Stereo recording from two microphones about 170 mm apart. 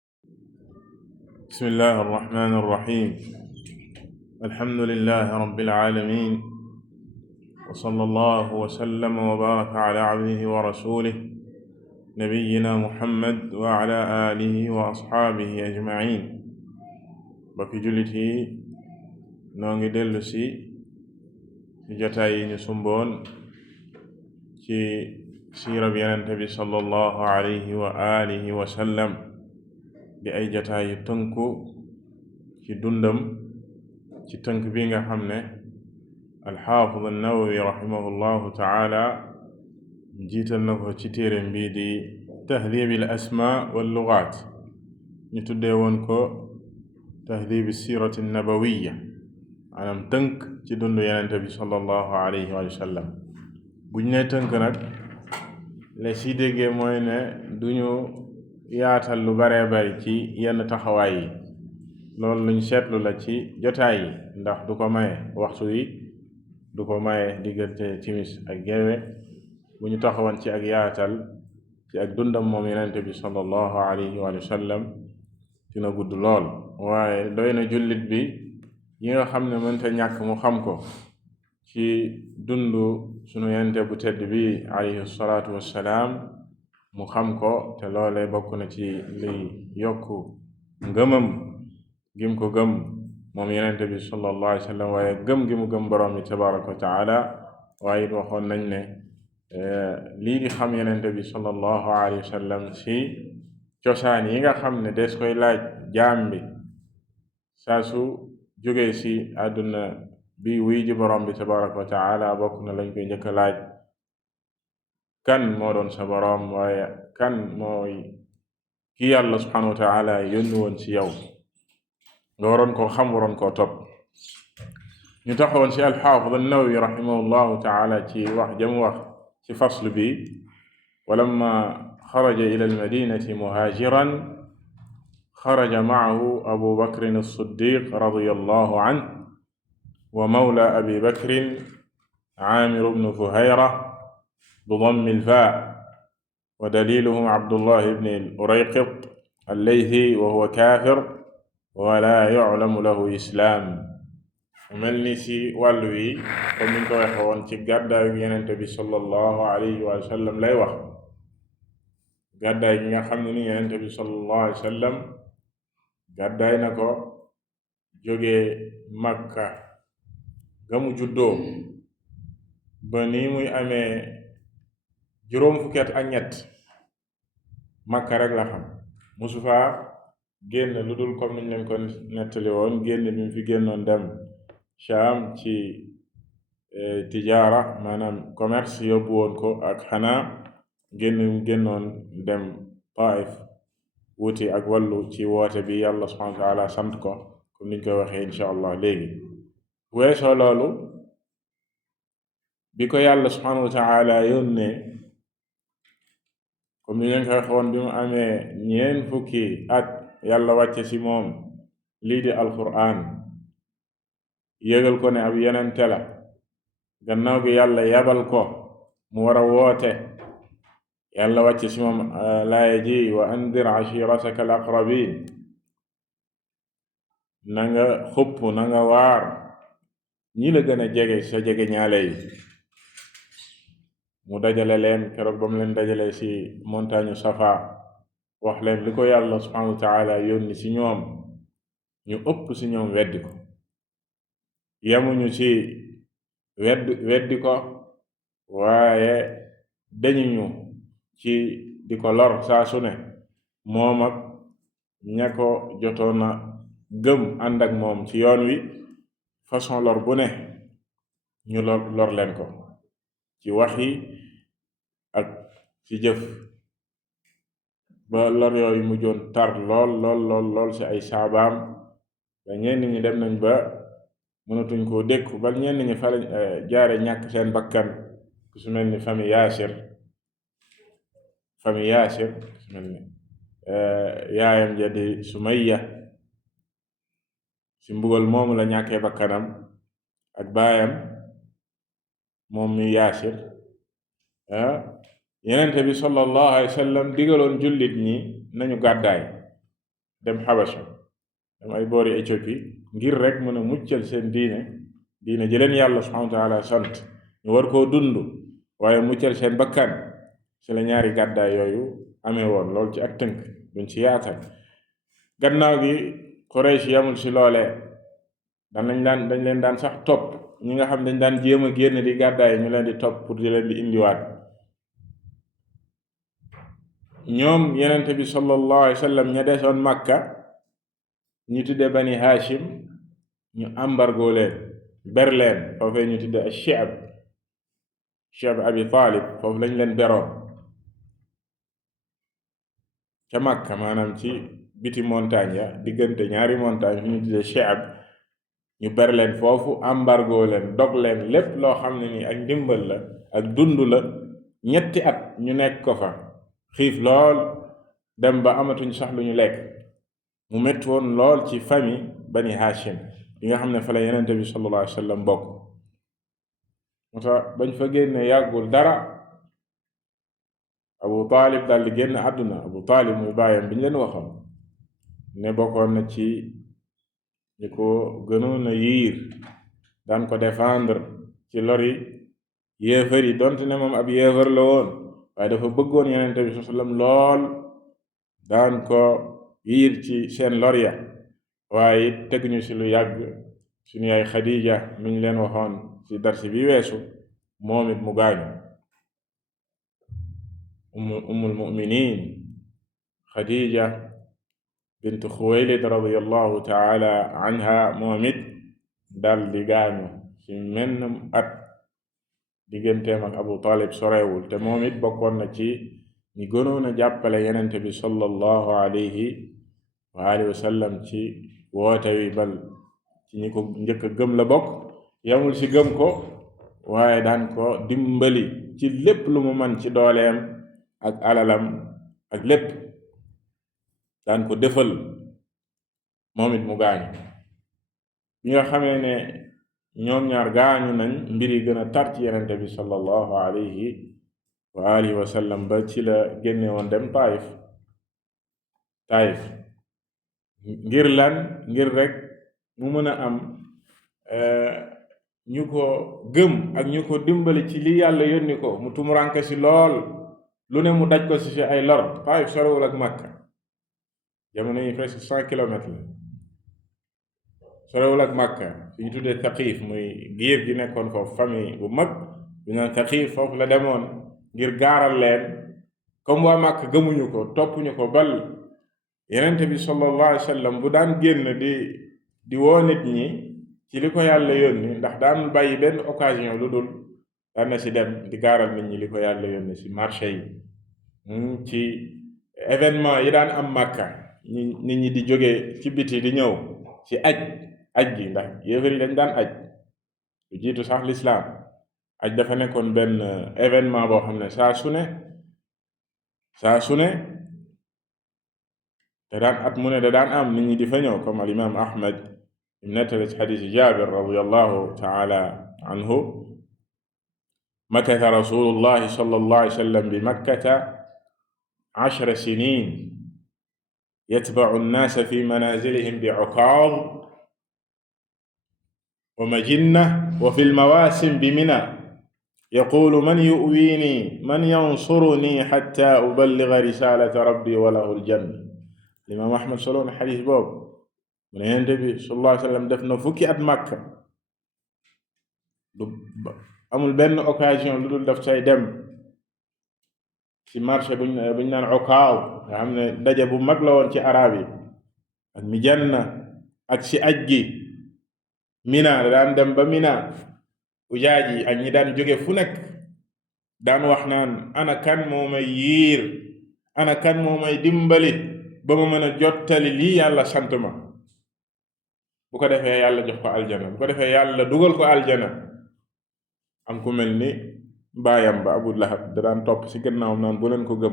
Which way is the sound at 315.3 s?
45° left (ahead or behind).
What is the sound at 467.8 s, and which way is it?
A man's voice, 50° left (ahead or behind).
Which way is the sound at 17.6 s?
30° left (ahead or behind).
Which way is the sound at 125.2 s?
30° left (ahead or behind).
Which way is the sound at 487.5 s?
55° left (ahead or behind).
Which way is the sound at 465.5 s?
50° left (ahead or behind).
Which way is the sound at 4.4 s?
30° left (ahead or behind).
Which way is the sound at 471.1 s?
40° left (ahead or behind).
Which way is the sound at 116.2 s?
30° left (ahead or behind).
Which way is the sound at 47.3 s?
35° left (ahead or behind).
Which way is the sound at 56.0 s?
35° left (ahead or behind).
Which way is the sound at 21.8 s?
30° left (ahead or behind).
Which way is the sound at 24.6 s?
30° left (ahead or behind).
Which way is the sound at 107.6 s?
30° left (ahead or behind).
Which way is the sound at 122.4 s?
30° left (ahead or behind).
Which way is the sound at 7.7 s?
30° left (ahead or behind).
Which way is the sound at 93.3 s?
30° left (ahead or behind).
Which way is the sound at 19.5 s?
30° left (ahead or behind).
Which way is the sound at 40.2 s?
30° left (ahead or behind).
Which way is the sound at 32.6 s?
30° left (ahead or behind).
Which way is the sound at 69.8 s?
30° left (ahead or behind).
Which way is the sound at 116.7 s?
30° left (ahead or behind).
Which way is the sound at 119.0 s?
30° left (ahead or behind).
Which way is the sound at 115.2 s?
30° left (ahead or behind).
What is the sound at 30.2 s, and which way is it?
Speech, 30° left (ahead or behind).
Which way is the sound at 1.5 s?
35° left (ahead or behind).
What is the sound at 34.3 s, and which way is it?
Speech, 30° left (ahead or behind).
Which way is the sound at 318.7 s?
35° left (ahead or behind).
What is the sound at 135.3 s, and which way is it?
Speech, 30° left (ahead or behind).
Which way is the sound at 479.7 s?
55° left (ahead or behind).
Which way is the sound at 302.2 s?
45° left (ahead or behind).